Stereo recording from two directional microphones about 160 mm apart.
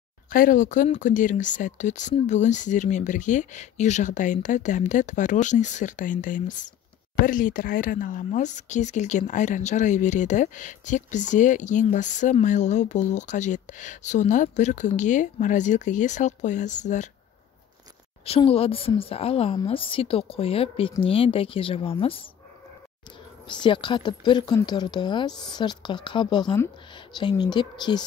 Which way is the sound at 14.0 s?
50° left (ahead or behind).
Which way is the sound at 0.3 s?
60° left (ahead or behind).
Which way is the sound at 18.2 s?
40° left (ahead or behind).